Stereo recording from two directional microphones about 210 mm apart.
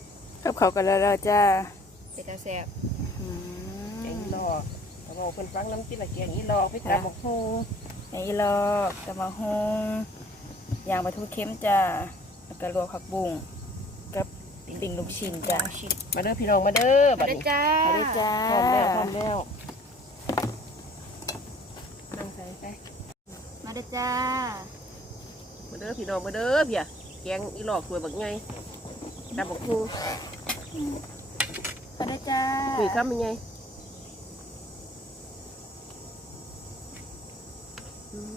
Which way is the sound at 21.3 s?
15° left (ahead or behind).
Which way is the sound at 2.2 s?
35° right (ahead or behind).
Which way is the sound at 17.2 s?
45° right (ahead or behind).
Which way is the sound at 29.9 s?
15° left (ahead or behind).